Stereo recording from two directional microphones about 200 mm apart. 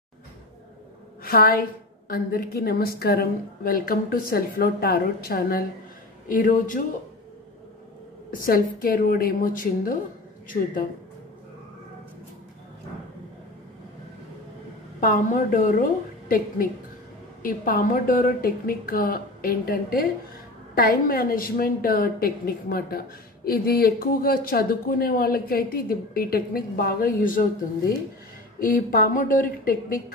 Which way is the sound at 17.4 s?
45° left (ahead or behind).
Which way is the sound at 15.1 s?
40° left (ahead or behind).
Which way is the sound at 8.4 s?
45° left (ahead or behind).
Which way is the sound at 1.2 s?
45° left (ahead or behind).